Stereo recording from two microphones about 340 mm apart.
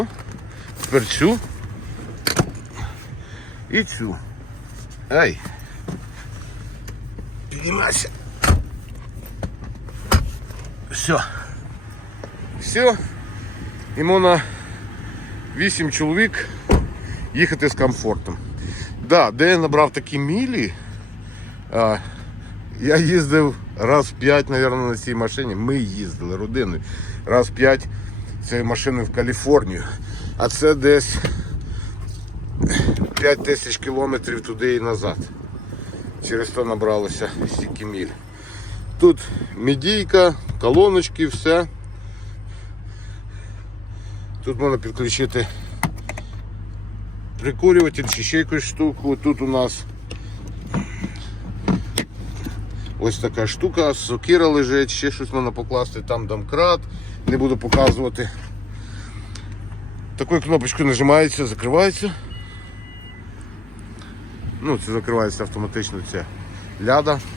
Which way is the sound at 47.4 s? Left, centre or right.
Centre.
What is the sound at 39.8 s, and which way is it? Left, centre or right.
Speech, right.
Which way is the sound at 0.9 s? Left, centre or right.
Centre.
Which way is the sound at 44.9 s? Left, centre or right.
Centre.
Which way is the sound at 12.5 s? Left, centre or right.
Centre.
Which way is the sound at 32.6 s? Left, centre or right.
Centre.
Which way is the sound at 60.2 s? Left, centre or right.
Centre.